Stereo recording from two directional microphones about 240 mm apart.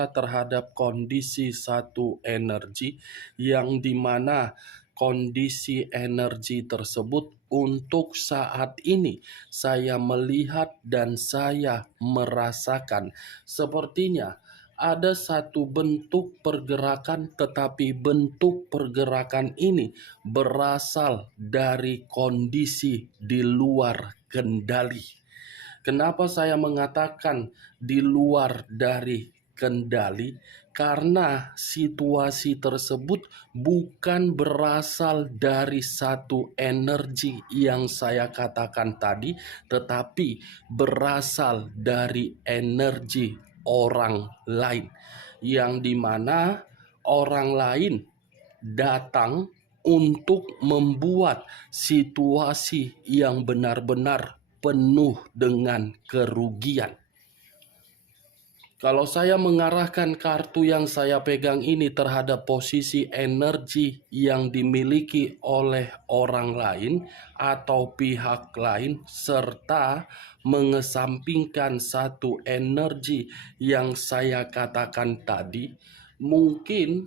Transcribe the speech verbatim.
terhadap kondisi satu energi yang dimana kondisi energi tersebut untuk saat ini saya melihat dan saya merasakan sepertinya ada satu bentuk pergerakan, tetapi bentuk pergerakan ini berasal dari kondisi di luar kendali. Kenapa saya mengatakan di luar dari kendali? Karena situasi tersebut bukan berasal dari satu energi yang saya katakan tadi, tetapi berasal dari energi orang lain, yang dimana orang lain datang untuk membuat situasi yang benar-benar penuh dengan kerugian. Kalau saya mengarahkan kartu yang saya pegang ini terhadap posisi energi yang dimiliki oleh orang lain atau pihak lain, serta mengesampingkan satu energi yang saya katakan tadi, mungkin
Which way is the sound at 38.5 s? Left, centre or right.
Right.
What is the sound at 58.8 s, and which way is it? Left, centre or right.
Speech, right.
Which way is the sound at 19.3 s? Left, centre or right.
Right.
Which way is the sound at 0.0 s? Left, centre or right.
Right.